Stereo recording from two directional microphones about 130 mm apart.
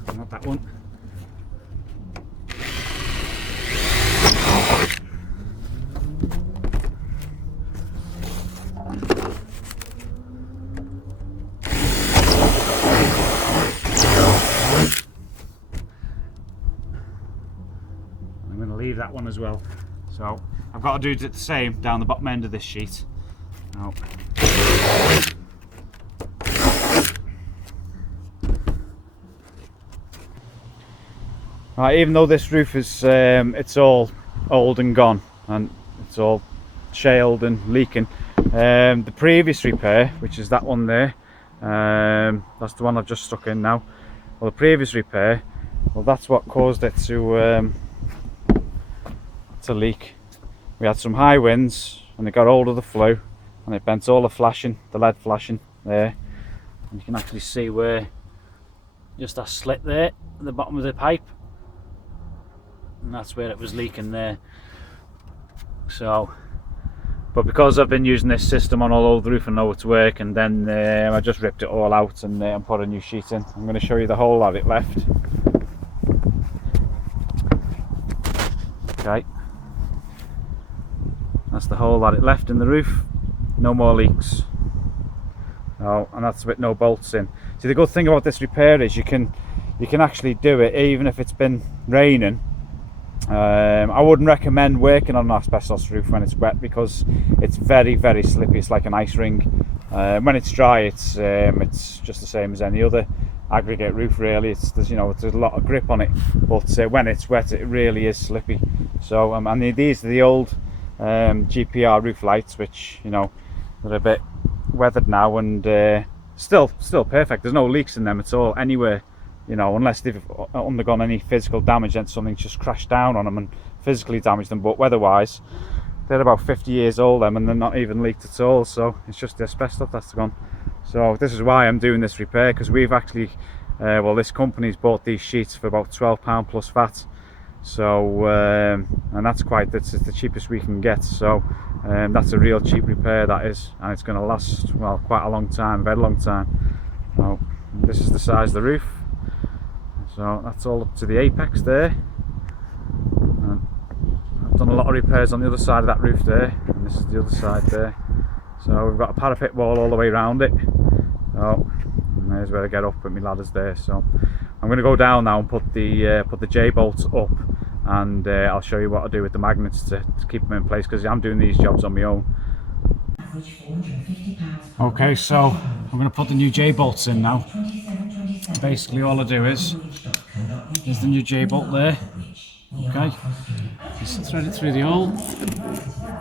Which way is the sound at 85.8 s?
10° right (ahead or behind).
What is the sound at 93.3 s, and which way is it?
Speech, 5° right (ahead or behind).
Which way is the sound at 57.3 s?
Centre (ahead or behind).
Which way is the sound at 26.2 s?
20° left (ahead or behind).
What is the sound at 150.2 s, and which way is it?
Speech, 10° right (ahead or behind).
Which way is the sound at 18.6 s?
25° left (ahead or behind).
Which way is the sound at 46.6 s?
5° right (ahead or behind).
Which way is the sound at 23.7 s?
5° left (ahead or behind).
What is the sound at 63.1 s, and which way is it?
Speech, 5° right (ahead or behind).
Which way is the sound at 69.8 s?
5° right (ahead or behind).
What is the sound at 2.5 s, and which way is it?
Tools, 5° left (ahead or behind).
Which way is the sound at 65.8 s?
10° right (ahead or behind).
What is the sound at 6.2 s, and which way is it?
Music, 15° left (ahead or behind).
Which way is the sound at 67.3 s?
5° right (ahead or behind).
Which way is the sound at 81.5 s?
10° right (ahead or behind).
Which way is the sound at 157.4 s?
Centre (ahead or behind).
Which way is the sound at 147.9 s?
10° right (ahead or behind).